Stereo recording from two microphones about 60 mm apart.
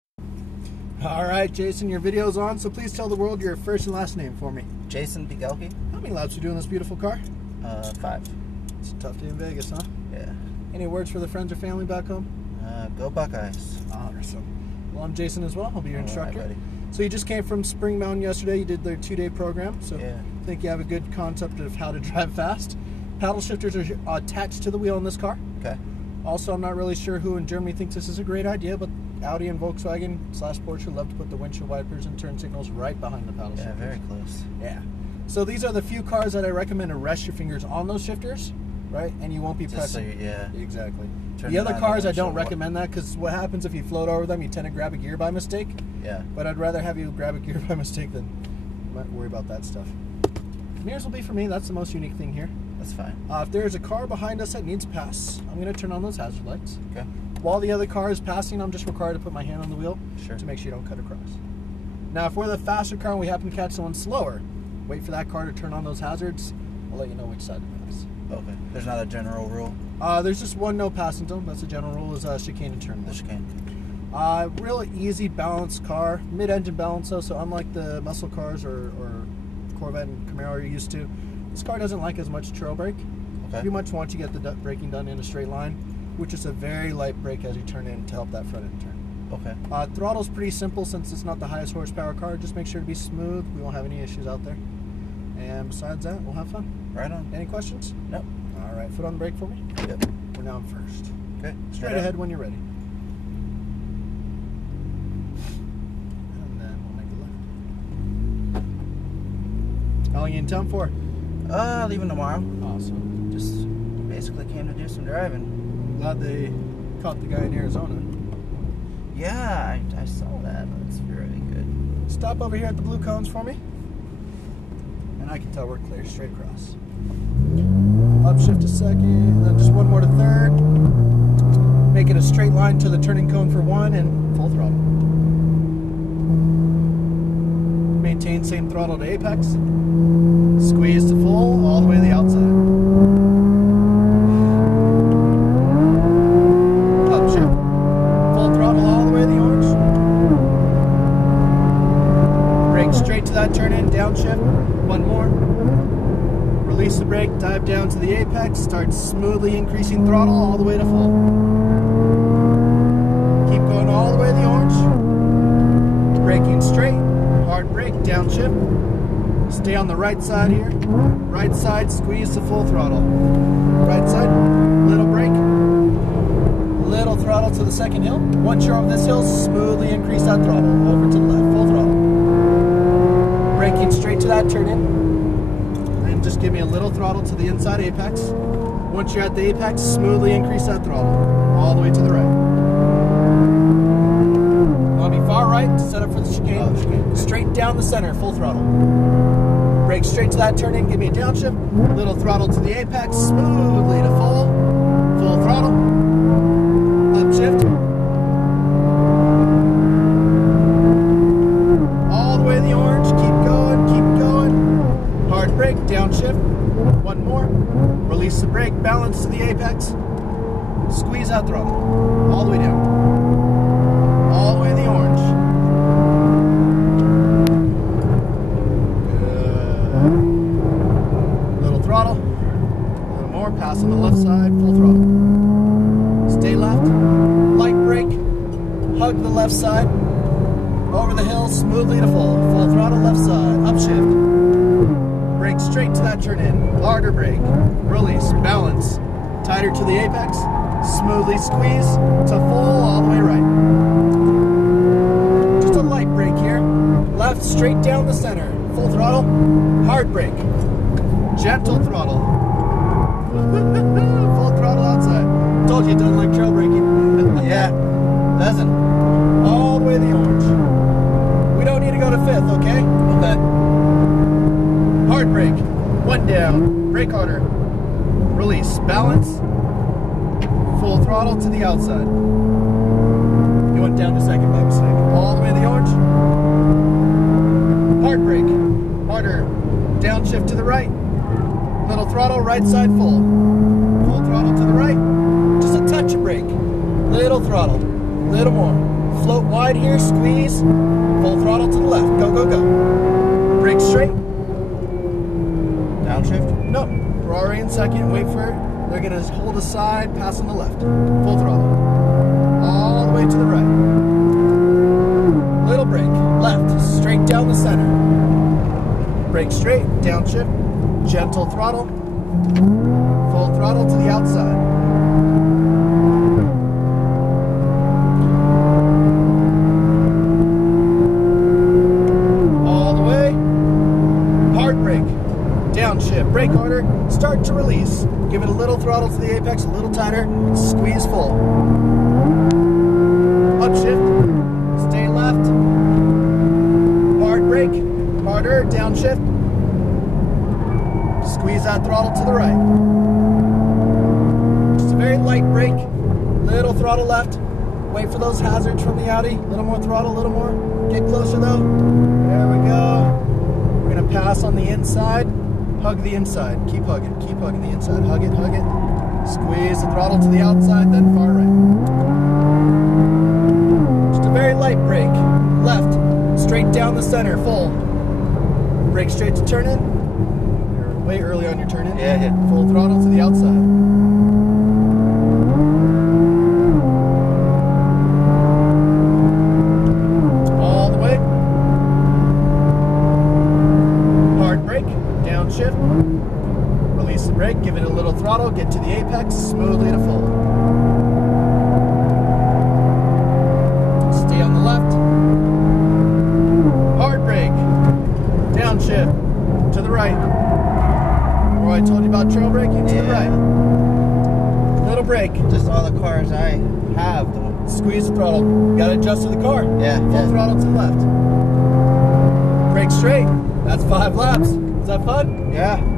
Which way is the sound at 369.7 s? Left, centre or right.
Right.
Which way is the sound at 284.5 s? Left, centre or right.
Right.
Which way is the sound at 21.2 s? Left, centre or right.
Right.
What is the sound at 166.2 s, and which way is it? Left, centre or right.
Speech, right.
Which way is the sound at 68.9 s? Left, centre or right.
Centre.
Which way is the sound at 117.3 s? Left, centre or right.
Centre.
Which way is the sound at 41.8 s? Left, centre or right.
Right.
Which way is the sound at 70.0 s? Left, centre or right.
Right.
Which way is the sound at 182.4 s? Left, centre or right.
Centre.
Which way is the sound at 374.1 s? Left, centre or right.
Right.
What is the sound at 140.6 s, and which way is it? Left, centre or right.
Vehicle, right.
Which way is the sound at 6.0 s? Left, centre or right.
Right.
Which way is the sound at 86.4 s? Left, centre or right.
Right.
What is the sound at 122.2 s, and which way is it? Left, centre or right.
Speech, right.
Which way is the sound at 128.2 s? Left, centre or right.
Right.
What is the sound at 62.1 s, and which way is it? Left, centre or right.
Speech, right.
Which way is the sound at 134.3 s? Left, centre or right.
Right.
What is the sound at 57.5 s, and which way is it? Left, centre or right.
Speech, right.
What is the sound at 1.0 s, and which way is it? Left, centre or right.
Speech, right.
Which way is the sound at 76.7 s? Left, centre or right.
Right.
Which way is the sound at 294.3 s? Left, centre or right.
Right.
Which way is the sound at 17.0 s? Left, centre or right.
Right.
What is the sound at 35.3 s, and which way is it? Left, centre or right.
Speech, right.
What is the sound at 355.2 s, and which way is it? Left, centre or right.
Speech, right.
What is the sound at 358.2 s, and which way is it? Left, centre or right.
Speech, right.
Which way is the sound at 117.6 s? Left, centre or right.
Right.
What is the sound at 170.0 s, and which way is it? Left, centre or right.
Speech, right.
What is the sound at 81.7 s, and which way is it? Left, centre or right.
Speech, right.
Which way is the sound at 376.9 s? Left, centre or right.
Right.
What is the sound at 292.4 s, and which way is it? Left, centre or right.
Speech, right.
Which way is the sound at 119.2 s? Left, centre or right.
Centre.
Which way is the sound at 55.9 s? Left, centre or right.
Right.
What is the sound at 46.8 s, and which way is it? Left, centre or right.
Speech, right.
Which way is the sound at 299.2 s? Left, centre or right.
Right.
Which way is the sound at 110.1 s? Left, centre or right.
Right.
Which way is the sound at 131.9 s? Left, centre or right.
Right.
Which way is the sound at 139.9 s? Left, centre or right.
Centre.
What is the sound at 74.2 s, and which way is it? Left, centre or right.
Speech, right.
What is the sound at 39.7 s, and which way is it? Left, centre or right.
Speech, centre.